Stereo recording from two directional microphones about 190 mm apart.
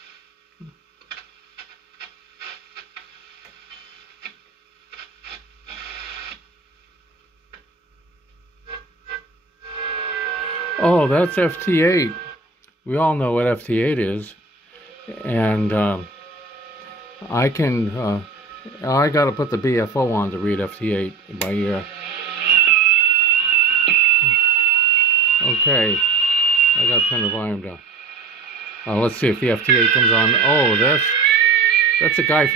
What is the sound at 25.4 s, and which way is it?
Speech, 5° left (ahead or behind).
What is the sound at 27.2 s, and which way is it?
Speech, 10° left (ahead or behind).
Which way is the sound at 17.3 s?
15° left (ahead or behind).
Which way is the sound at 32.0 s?
10° left (ahead or behind).